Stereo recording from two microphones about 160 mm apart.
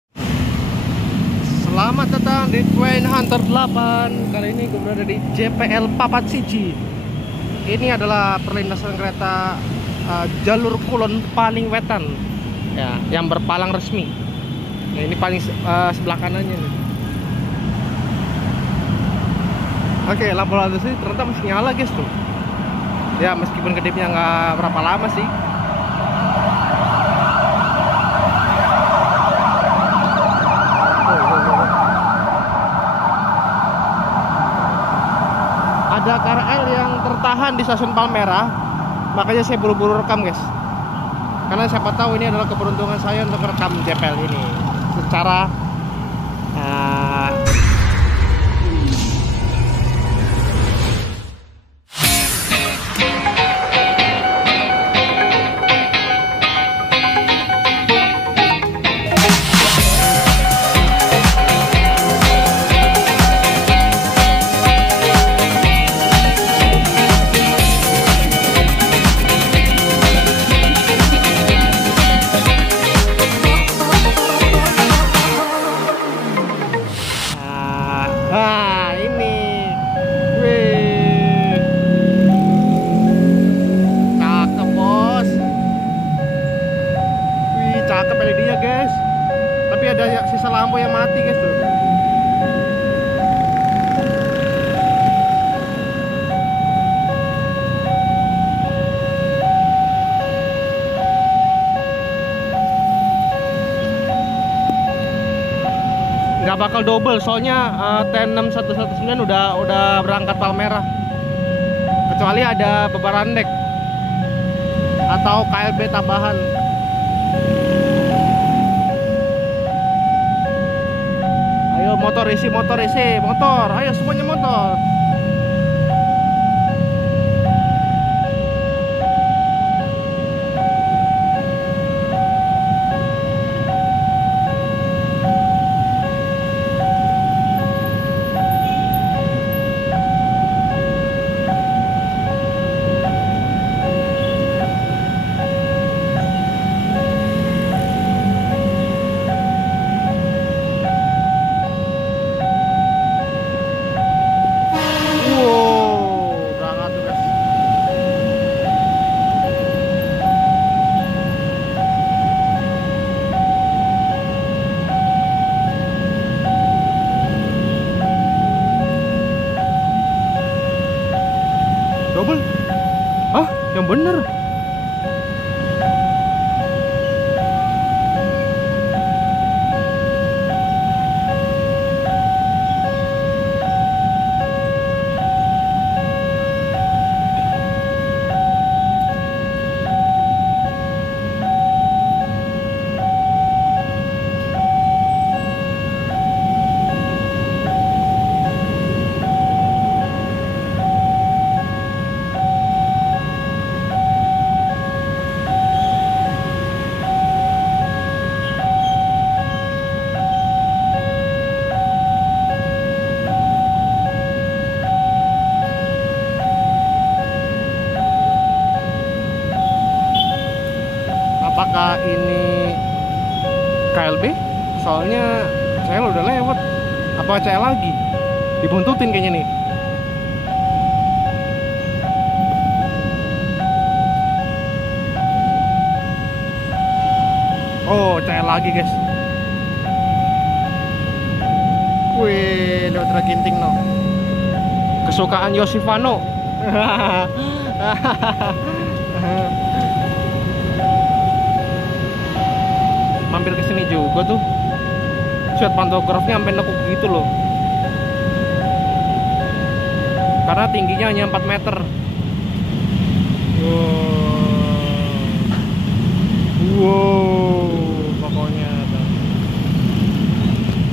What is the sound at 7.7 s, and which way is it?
Speech, 10° right (ahead or behind).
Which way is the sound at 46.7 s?
10° right (ahead or behind).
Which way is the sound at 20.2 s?
10° right (ahead or behind).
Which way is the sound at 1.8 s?
5° right (ahead or behind).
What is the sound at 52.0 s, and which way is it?
Music, centre (ahead or behind).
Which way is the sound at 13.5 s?
30° left (ahead or behind).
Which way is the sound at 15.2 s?
5° right (ahead or behind).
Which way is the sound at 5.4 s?
10° right (ahead or behind).